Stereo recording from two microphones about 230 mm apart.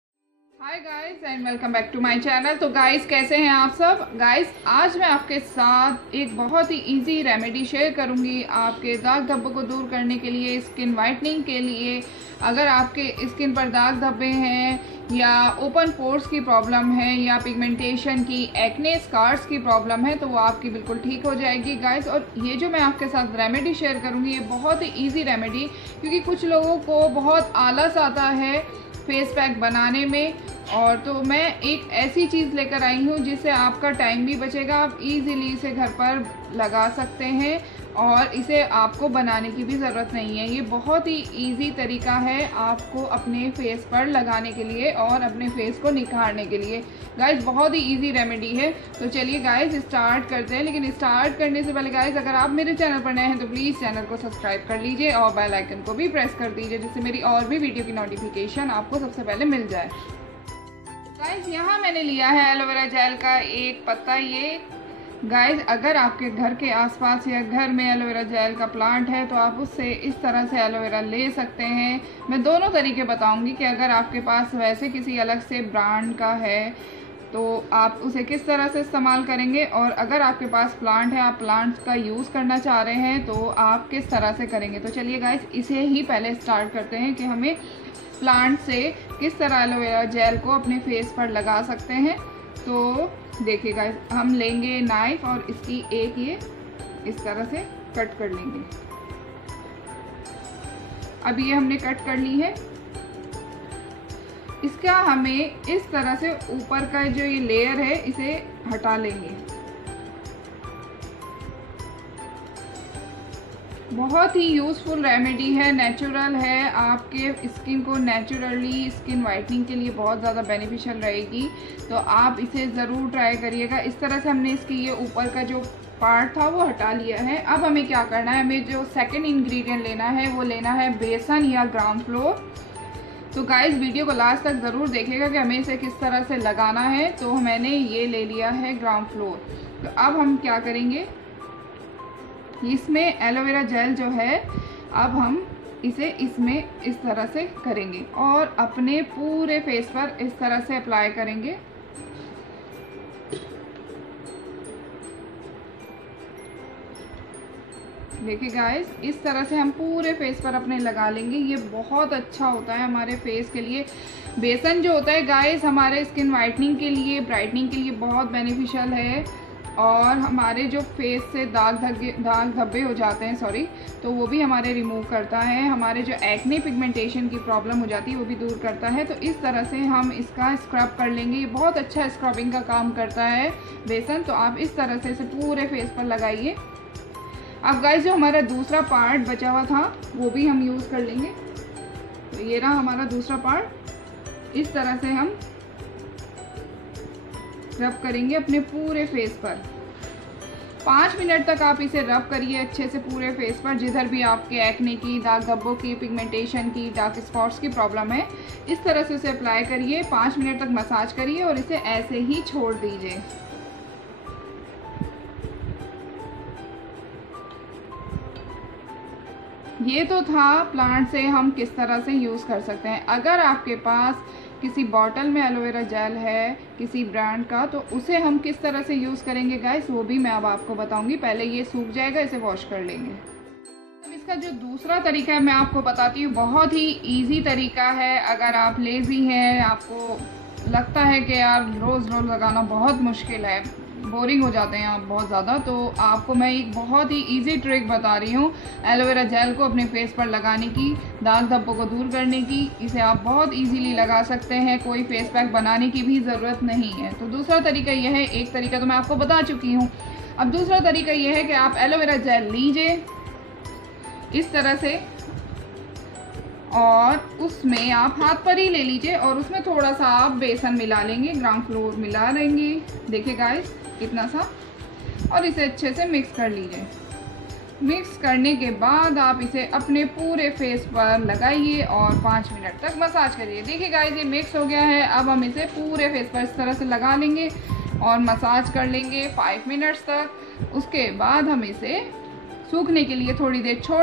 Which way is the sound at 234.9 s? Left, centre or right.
Right.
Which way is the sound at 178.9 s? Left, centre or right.
Right.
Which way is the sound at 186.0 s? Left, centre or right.
Right.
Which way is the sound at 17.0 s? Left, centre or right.
Right.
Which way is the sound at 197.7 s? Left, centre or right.
Right.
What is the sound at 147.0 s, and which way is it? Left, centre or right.
A woman's voice, right.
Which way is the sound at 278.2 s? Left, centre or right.
Right.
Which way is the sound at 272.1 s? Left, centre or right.
Right.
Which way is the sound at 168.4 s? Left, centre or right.
Right.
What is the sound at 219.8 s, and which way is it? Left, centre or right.
A woman's voice, right.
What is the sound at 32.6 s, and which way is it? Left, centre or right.
A woman's voice, right.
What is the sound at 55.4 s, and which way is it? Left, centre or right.
A woman's voice, right.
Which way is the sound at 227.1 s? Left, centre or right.
Right.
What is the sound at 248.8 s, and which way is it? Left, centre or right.
A woman's voice, right.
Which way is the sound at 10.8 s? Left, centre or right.
Right.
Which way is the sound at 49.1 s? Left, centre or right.
Right.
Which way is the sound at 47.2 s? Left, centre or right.
Right.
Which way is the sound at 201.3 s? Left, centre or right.
Right.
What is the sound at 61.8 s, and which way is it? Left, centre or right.
A woman's voice, right.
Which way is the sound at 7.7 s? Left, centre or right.
Right.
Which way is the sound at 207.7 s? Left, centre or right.
Right.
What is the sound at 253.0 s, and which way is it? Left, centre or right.
A woman's voice, right.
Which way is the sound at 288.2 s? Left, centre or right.
Right.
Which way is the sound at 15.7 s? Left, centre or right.
Right.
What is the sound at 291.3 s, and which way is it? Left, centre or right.
A woman's voice, right.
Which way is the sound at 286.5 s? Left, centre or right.
Right.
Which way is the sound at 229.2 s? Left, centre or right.
Right.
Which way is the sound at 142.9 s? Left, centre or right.
Right.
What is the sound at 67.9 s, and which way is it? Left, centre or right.
A woman's voice, right.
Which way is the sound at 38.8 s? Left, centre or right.
Right.